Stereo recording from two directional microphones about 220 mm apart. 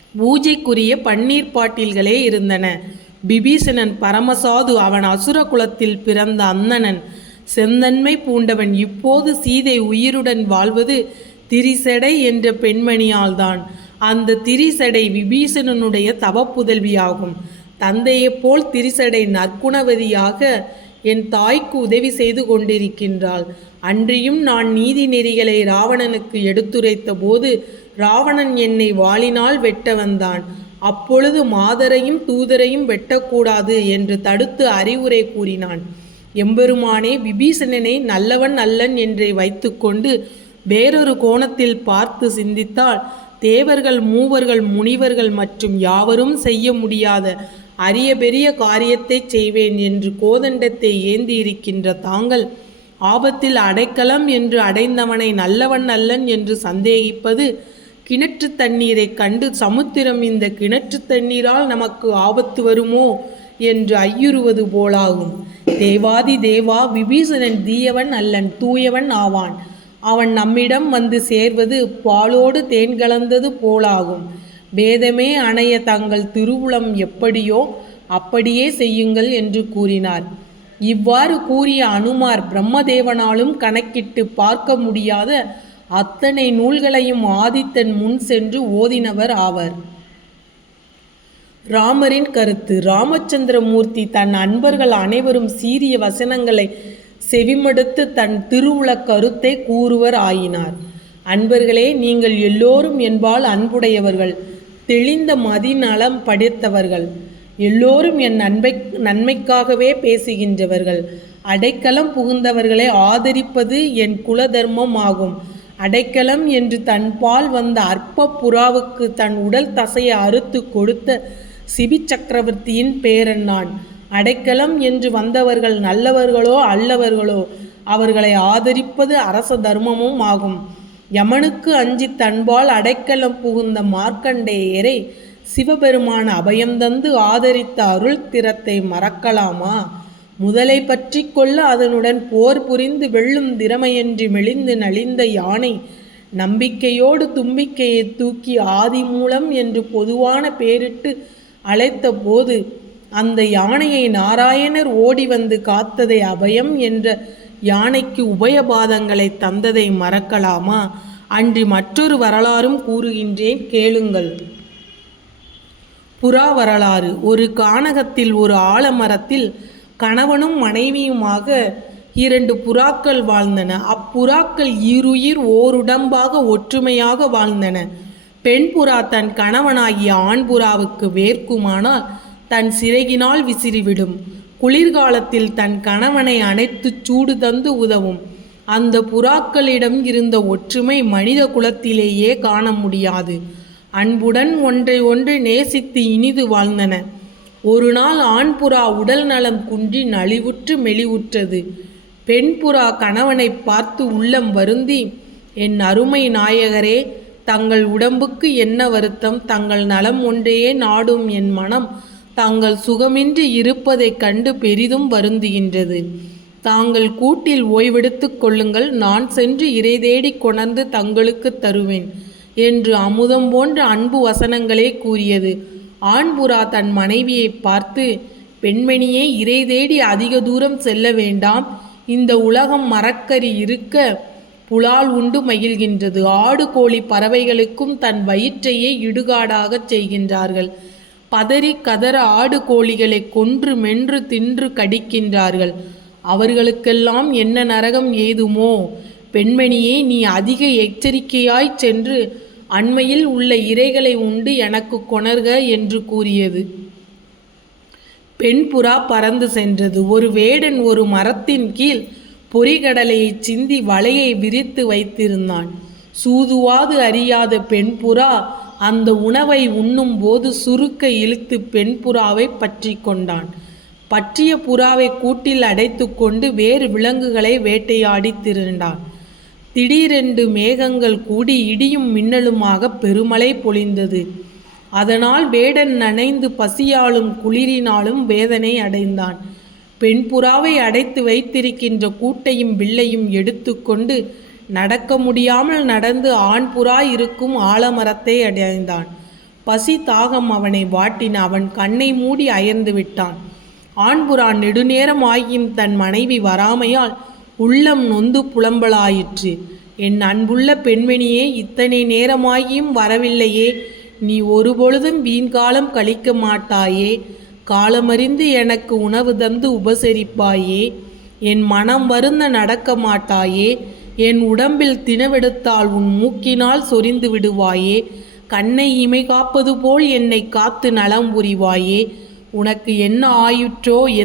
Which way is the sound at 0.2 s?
45° right (ahead or behind).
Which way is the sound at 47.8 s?
50° right (ahead or behind).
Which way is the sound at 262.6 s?
45° right (ahead or behind).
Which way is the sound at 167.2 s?
50° right (ahead or behind).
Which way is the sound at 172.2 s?
45° right (ahead or behind).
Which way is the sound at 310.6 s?
45° right (ahead or behind).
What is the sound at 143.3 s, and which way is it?
A woman's voice, 40° right (ahead or behind).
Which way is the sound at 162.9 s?
30° right (ahead or behind).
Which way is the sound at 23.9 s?
50° right (ahead or behind).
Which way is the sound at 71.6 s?
40° right (ahead or behind).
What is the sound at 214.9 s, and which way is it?
A man's voice, 45° right (ahead or behind).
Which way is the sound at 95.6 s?
35° right (ahead or behind).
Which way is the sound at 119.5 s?
40° right (ahead or behind).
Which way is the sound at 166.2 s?
50° right (ahead or behind).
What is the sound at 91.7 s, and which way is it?
A man's voice, 40° right (ahead or behind).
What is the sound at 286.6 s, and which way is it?
A woman's voice, 45° right (ahead or behind).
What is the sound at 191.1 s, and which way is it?
Speech, 50° right (ahead or behind).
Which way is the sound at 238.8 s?
45° right (ahead or behind).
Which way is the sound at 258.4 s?
45° right (ahead or behind).